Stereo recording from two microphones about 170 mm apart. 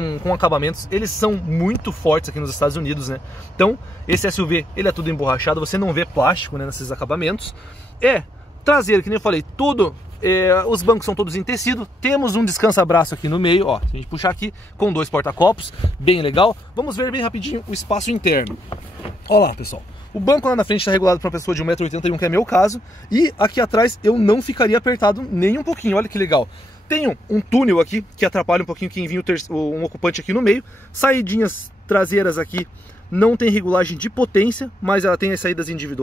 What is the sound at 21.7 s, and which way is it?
Speech, 40° left (ahead or behind).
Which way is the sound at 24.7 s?
20° left (ahead or behind).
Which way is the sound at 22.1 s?
20° left (ahead or behind).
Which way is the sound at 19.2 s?
70° left (ahead or behind).